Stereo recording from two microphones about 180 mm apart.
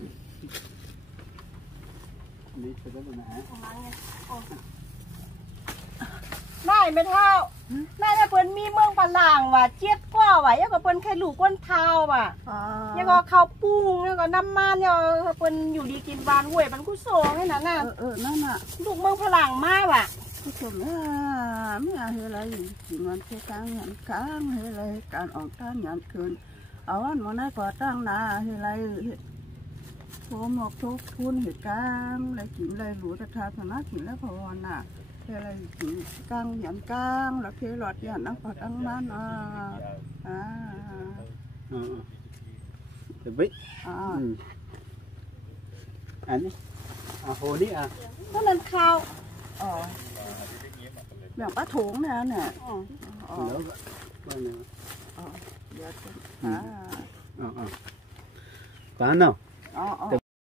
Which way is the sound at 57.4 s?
55° right (ahead or behind).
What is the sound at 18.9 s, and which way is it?
A woman's voice, centre (ahead or behind).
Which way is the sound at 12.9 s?
Centre (ahead or behind).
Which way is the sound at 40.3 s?
Centre (ahead or behind).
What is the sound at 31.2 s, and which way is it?
Speech, 10° right (ahead or behind).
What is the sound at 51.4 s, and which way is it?
Speech, 10° right (ahead or behind).